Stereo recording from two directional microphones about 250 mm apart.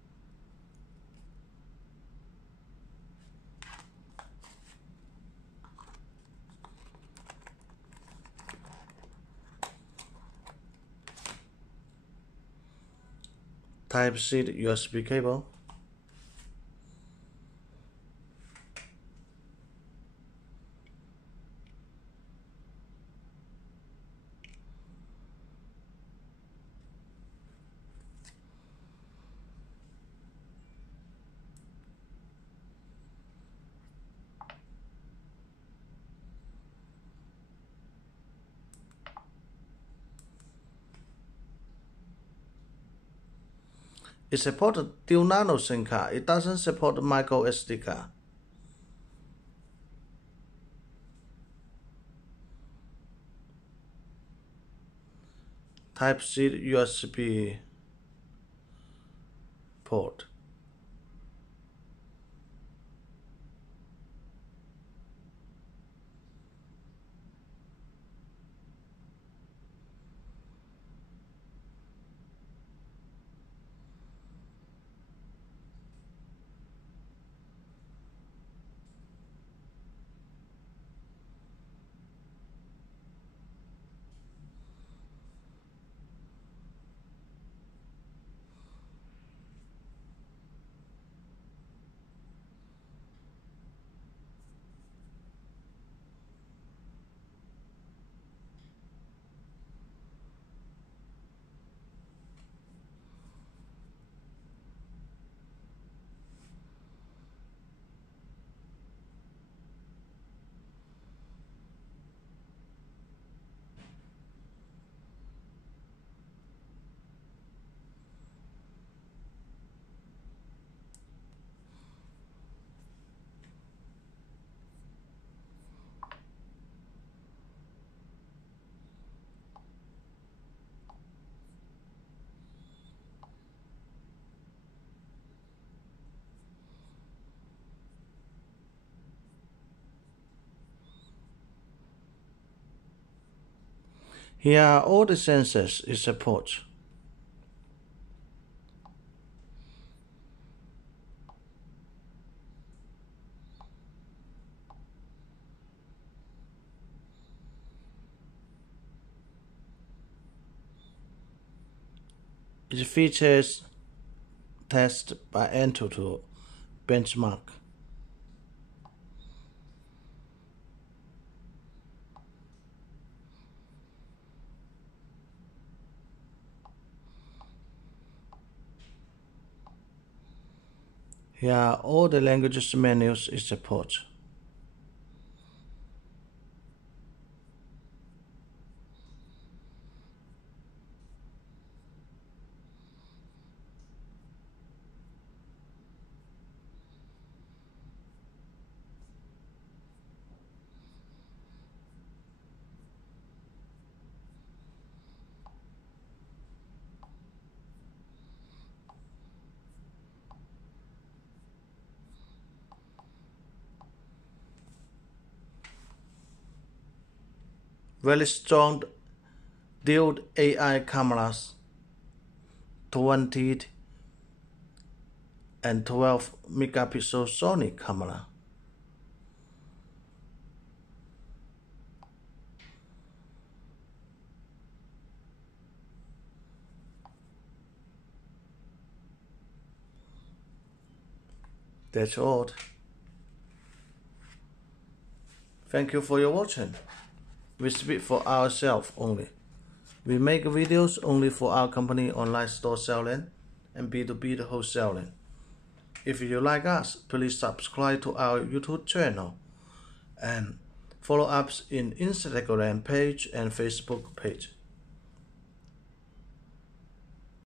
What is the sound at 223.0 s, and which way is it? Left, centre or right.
Speech, centre.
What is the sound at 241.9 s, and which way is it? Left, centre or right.
Speech, centre.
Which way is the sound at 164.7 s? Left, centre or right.
Right.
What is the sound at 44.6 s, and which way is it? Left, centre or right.
Speech, centre.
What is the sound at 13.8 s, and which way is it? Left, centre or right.
Speech, centre.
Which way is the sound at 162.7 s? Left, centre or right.
Right.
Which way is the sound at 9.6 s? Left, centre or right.
Centre.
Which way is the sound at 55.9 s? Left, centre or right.
Centre.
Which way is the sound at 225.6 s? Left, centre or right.
Centre.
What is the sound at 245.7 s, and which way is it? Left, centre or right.
Speech, centre.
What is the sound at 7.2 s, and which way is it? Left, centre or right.
Typing, centre.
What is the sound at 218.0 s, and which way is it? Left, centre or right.
Speech, centre.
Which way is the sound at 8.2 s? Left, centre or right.
Centre.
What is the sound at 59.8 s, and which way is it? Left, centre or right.
Speech, centre.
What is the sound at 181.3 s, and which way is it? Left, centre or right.
Speech, right.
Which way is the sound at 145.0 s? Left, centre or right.
Right.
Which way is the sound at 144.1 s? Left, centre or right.
Right.